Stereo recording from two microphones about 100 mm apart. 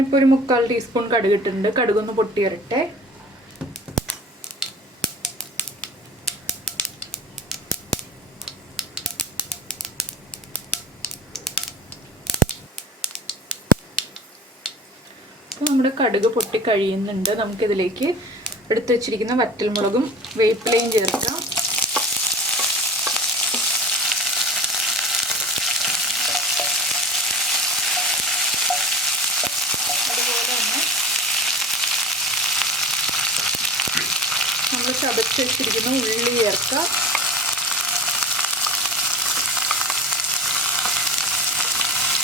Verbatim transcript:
ഇപ്പോൾ ഒരു മുക്കാൽ ടീസ്പൂൺ കടുക് ഇട്ടിട്ടുണ്ട്. കടുകൊന്ന് പൊട്ടി വരട്ടെ. അപ്പോൾ നമ്മുടെ കടുക് പൊട്ടി കഴിയുന്നുണ്ട്. നമുക്കിതിലേക്ക് എടുത്ത് വെച്ചിരിക്കുന്ന വറ്റൽമുളകും വേപ്പിലയും ചേർക്കാം. അതുപോലെ തന്നെ നമ്മൾ ചതച്ച് വെച്ചിരിക്കുന്ന ഉള്ളി ചേർക്കാം.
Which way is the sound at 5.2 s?
5° left (ahead or behind).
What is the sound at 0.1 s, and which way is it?
Speech, 45° right (ahead or behind).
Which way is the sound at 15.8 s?
60° right (ahead or behind).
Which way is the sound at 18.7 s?
35° right (ahead or behind).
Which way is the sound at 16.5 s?
60° right (ahead or behind).